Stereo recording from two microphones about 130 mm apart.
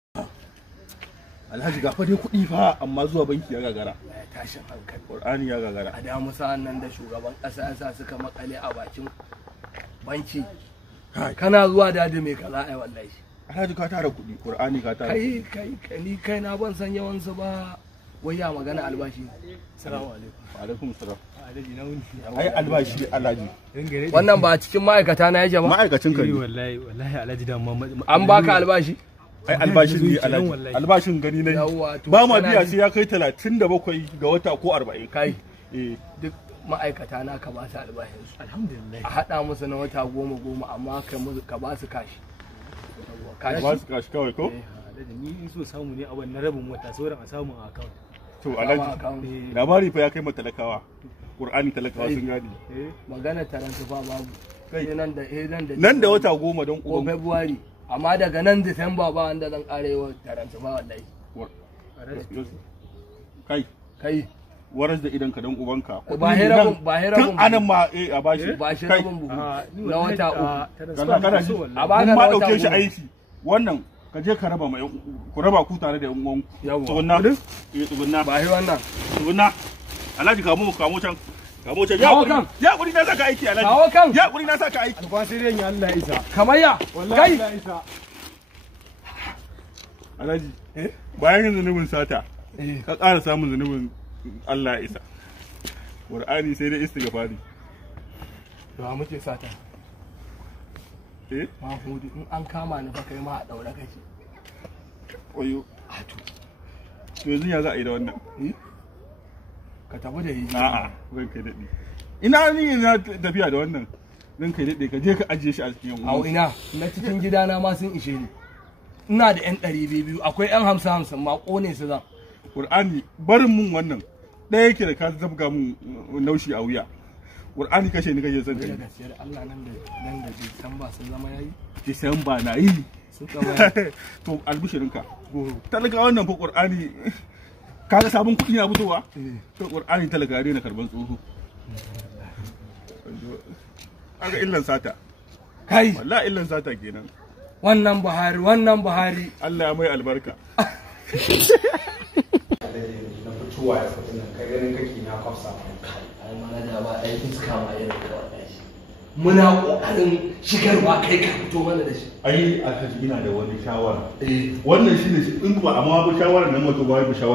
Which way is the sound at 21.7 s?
10° left (ahead or behind).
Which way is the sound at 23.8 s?
15° left (ahead or behind).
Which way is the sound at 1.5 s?
25° left (ahead or behind).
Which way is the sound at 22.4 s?
25° left (ahead or behind).